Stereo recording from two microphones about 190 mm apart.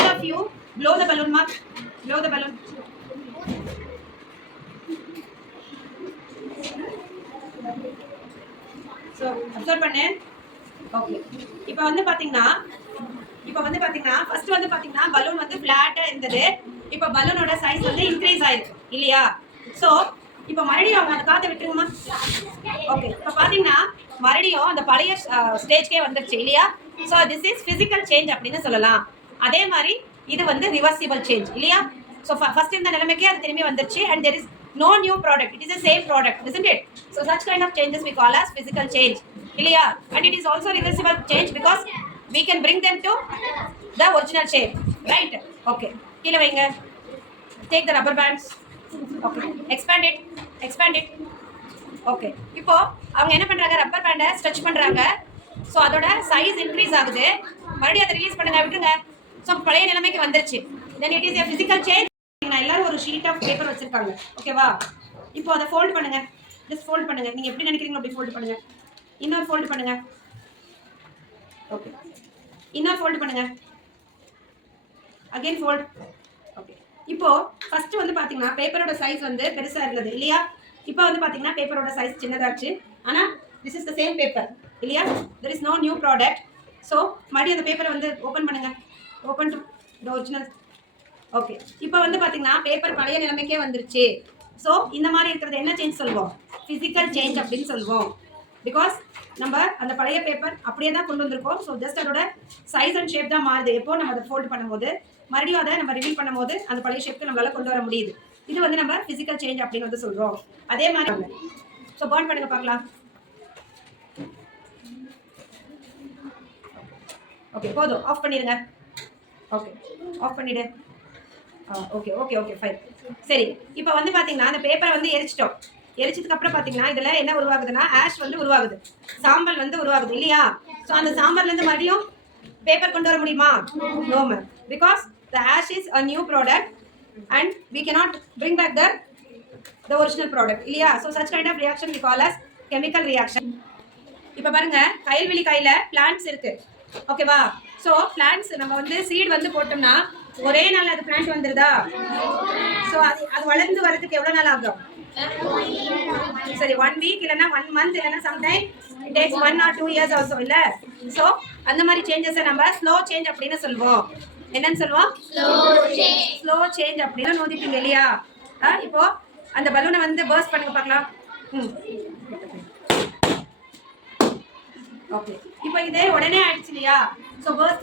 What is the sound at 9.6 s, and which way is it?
A woman's voice, 35° right (ahead or behind).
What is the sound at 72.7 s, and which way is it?
A woman's voice, 35° right (ahead or behind).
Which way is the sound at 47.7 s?
35° right (ahead or behind).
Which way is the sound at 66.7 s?
30° right (ahead or behind).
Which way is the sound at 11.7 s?
35° right (ahead or behind).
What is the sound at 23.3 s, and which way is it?
A woman's voice, 35° right (ahead or behind).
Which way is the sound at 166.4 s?
40° right (ahead or behind).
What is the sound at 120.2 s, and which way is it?
A woman's voice, 40° right (ahead or behind).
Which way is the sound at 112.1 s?
40° right (ahead or behind).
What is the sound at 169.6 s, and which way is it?
A woman's voice, 45° right (ahead or behind).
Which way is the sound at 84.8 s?
35° right (ahead or behind).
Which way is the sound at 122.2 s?
40° right (ahead or behind).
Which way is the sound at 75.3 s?
35° right (ahead or behind).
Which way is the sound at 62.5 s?
35° right (ahead or behind).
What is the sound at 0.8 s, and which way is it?
A woman's voice, 35° right (ahead or behind).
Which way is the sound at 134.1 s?
40° right (ahead or behind).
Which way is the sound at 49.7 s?
35° right (ahead or behind).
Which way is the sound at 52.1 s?
35° right (ahead or behind).